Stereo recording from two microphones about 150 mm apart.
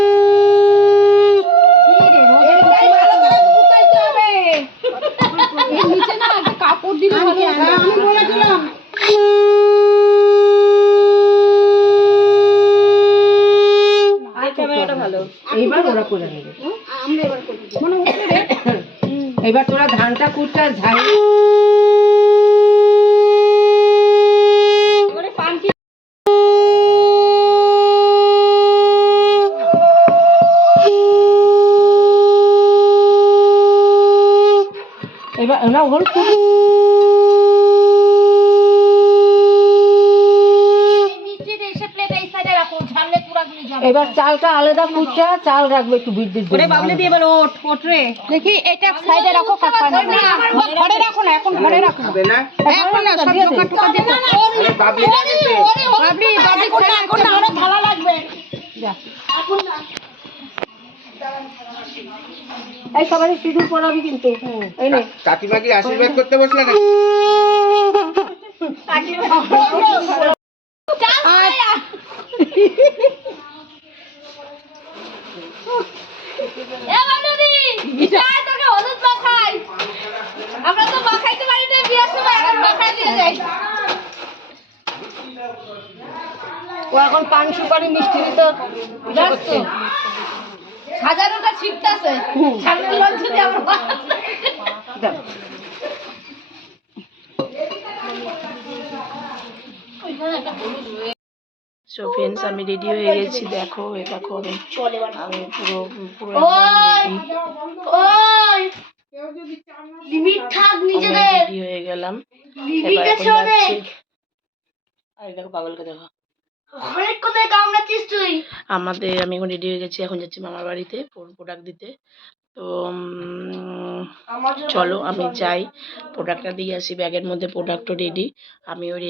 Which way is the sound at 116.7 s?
15° right (ahead or behind).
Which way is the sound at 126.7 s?
20° left (ahead or behind).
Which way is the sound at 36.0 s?
20° right (ahead or behind).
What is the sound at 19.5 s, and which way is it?
Dishes, 40° left (ahead or behind).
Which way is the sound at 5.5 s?
Centre (ahead or behind).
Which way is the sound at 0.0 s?
10° left (ahead or behind).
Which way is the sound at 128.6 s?
15° left (ahead or behind).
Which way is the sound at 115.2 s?
30° left (ahead or behind).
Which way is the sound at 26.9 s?
35° right (ahead or behind).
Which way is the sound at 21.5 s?
5° right (ahead or behind).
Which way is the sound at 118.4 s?
Centre (ahead or behind).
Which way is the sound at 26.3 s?
20° right (ahead or behind).